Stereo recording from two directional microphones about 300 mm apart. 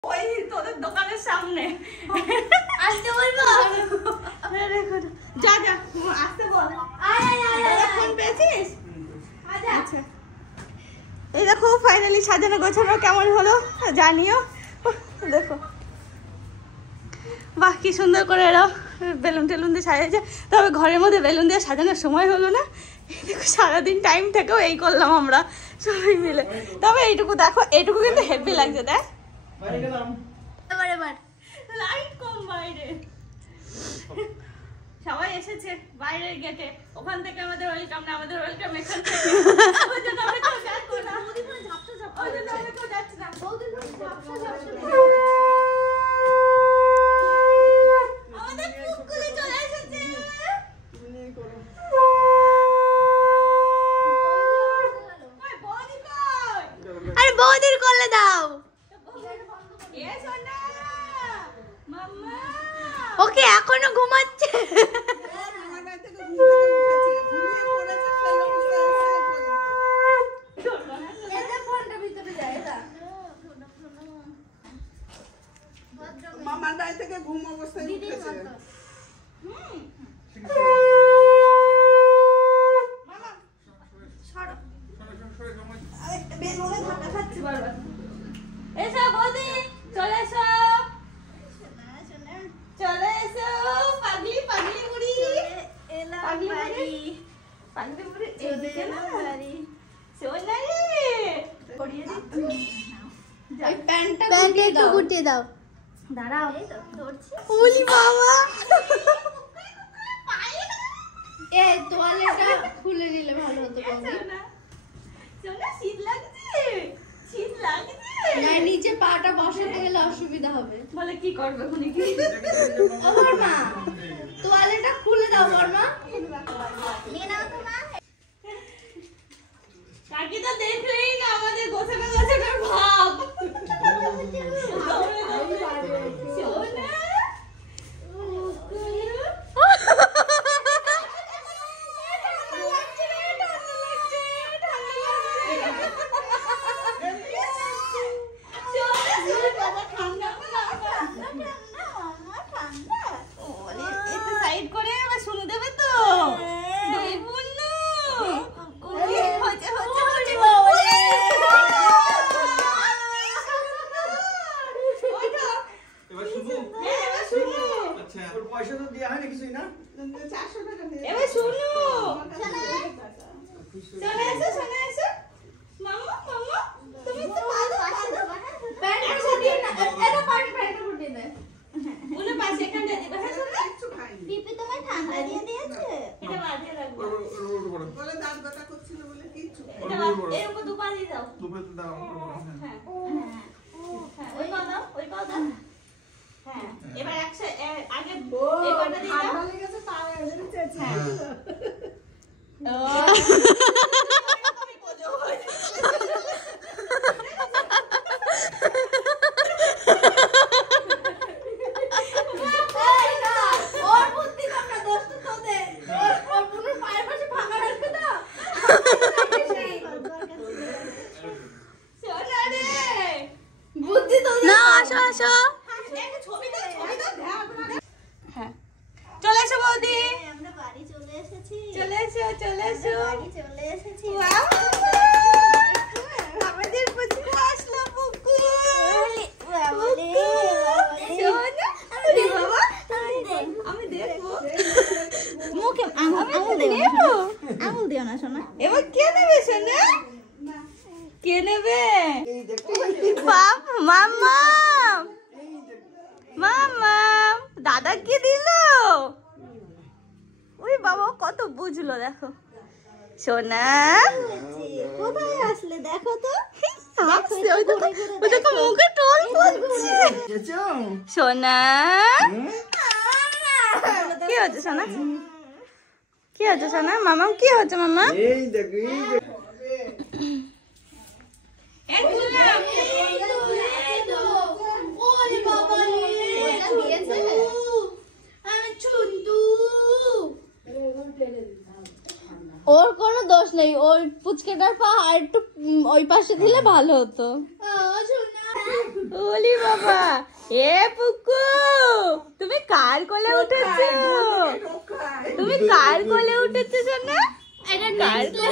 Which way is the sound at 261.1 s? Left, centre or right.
Centre.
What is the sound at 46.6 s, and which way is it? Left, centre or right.
Shofar, centre.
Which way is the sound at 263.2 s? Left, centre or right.
Centre.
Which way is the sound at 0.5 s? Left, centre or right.
Centre.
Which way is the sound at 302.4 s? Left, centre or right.
Centre.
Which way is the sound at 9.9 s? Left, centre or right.
Left.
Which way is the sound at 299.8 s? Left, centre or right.
Centre.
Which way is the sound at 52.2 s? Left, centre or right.
Centre.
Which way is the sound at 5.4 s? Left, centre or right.
Left.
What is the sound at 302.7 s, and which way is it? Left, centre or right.
A child's voice, centre.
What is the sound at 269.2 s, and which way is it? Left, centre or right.
A child's voice, centre.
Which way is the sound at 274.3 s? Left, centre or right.
Centre.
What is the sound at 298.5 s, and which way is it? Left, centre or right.
Crying, centre.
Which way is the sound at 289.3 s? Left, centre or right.
Centre.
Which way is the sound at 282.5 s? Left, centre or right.
Centre.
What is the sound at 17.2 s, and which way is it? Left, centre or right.
A woman's voice, centre.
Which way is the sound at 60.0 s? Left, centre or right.
Centre.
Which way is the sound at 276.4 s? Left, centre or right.
Centre.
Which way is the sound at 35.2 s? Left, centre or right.
Centre.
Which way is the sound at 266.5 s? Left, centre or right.
Centre.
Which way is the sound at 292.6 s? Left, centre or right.
Centre.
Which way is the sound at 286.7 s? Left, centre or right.
Centre.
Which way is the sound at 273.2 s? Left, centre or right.
Centre.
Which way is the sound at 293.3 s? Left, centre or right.
Centre.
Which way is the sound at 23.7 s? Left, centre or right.
Centre.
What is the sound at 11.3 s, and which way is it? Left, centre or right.
A woman's voice, centre.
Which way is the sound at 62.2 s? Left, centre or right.
Centre.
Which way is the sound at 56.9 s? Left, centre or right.
Centre.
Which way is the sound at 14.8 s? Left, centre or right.
Centre.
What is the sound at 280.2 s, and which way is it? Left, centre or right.
Throat clearing, centre.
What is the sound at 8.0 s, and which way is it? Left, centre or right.
A child's voice, left.